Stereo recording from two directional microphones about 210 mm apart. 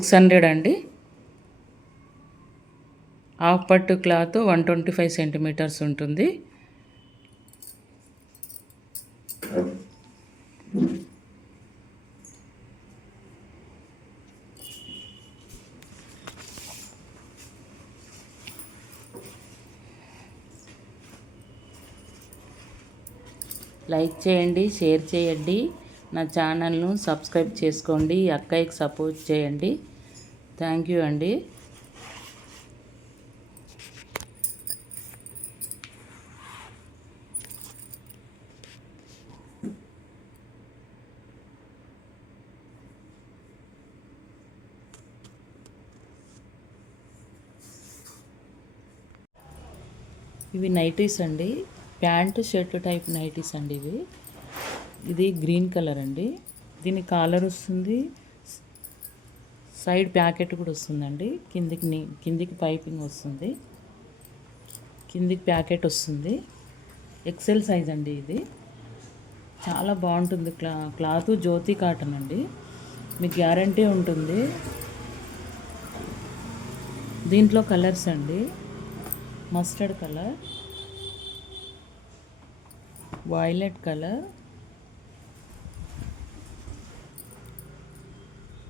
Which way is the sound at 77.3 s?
55° left (ahead or behind).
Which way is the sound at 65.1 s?
45° left (ahead or behind).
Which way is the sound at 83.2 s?
40° left (ahead or behind).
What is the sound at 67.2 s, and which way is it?
Speech, 45° left (ahead or behind).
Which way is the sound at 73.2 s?
35° left (ahead or behind).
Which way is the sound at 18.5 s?
10° left (ahead or behind).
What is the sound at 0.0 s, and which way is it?
Speech, centre (ahead or behind).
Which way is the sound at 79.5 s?
35° left (ahead or behind).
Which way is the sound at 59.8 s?
45° left (ahead or behind).